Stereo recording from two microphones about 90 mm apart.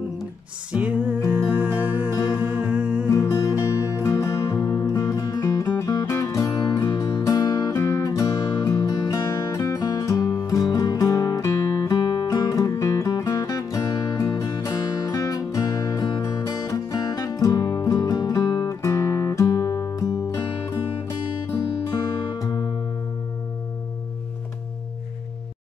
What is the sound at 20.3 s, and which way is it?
Music, 55° left (ahead or behind).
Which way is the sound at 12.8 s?
40° left (ahead or behind).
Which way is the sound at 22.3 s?
40° left (ahead or behind).